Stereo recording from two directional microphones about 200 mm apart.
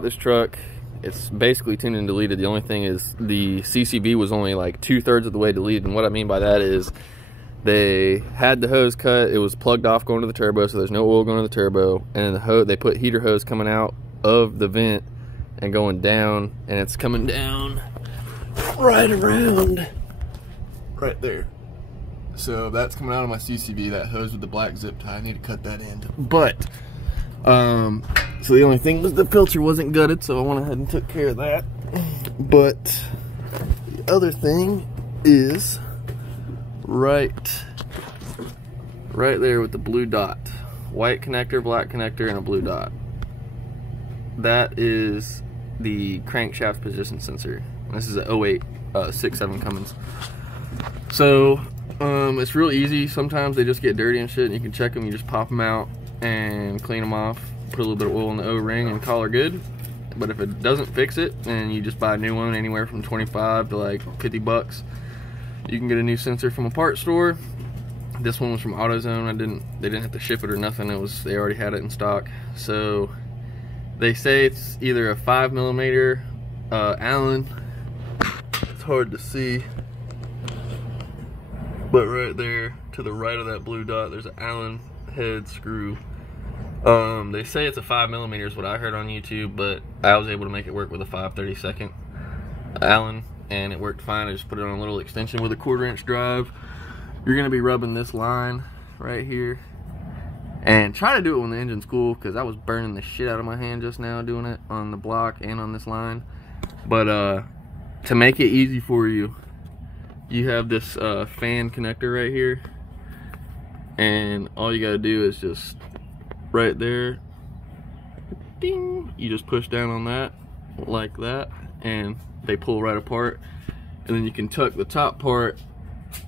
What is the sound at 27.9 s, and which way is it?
Speech, 40° left (ahead or behind).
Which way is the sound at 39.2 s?
15° right (ahead or behind).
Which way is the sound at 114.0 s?
15° right (ahead or behind).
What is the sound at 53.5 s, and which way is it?
Speech, 45° left (ahead or behind).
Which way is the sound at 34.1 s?
15° left (ahead or behind).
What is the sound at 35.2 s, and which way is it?
Speech, 50° left (ahead or behind).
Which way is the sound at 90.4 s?
Centre (ahead or behind).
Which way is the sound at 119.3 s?
10° right (ahead or behind).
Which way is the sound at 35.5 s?
35° left (ahead or behind).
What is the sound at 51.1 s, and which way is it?
Speech, 10° right (ahead or behind).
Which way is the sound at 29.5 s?
10° right (ahead or behind).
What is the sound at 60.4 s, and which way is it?
Speech, centre (ahead or behind).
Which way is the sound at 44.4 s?
10° right (ahead or behind).